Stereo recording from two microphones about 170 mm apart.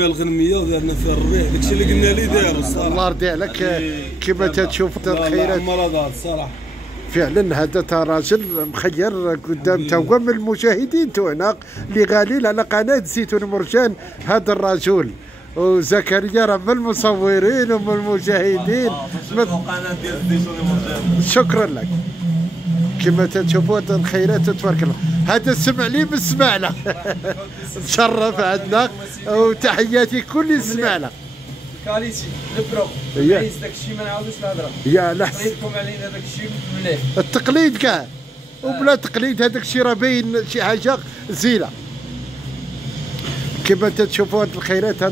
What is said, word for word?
الغنميه ودارنا فيها الربيع داكشي اللي قلنا لي داير الصراحه. الله يرضي عليك كيما تتشوف الخيرات الصراحه فعلا. هذا تا راجل مخير قدام توا من المشاهدين تونا اللي غالين على قناه زيتون مرجان. هذا الرجل وزكريا راه من المصورين ومن المشاهدين قناه ديال زيتون مرجان. شكرا لك. كما تشوفوا هذه الخيرات تبارك الله. هذا سمع لي من سمع له تشرف عندنا وتحياتي كل اللي سمع له. كاليتي البرو عايز داكشي ما نعاودوش الهضره. يا لا حسيتكم علينا داكشي مليح. التقليد كاع وبلا تقليد هذاك الشيء راه باين شي حاجه زينه. كما تشوفوا هذه الخيرات.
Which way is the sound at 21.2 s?
10° left (ahead or behind).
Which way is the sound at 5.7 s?
65° left (ahead or behind).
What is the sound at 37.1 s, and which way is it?
Speech, 5° right (ahead or behind).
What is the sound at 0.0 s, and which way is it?
A man's voice, 70° left (ahead or behind).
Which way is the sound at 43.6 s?
5° left (ahead or behind).